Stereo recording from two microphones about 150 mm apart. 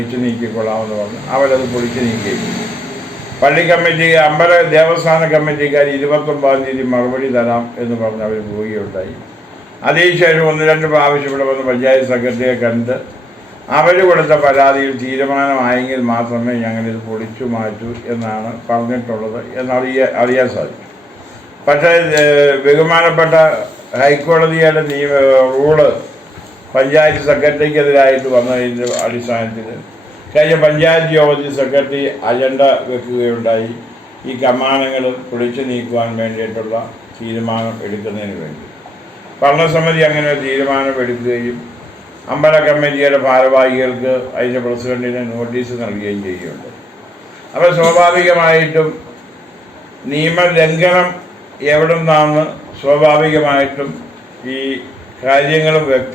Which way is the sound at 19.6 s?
Centre (ahead or behind).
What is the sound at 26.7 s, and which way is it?
A man's voice, 15° right (ahead or behind).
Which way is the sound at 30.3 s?
10° left (ahead or behind).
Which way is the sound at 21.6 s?
10° right (ahead or behind).